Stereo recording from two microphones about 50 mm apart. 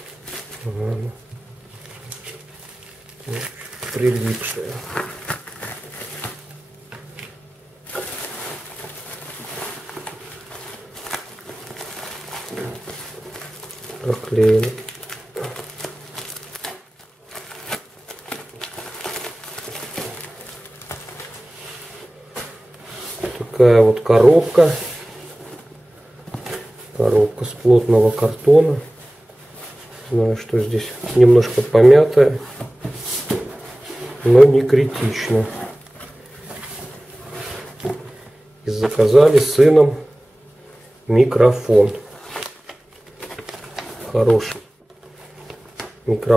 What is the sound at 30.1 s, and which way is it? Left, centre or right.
Speech, centre.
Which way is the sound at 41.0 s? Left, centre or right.
Centre.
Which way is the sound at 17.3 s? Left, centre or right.
Centre.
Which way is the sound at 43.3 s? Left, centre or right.
Centre.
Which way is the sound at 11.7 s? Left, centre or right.
Centre.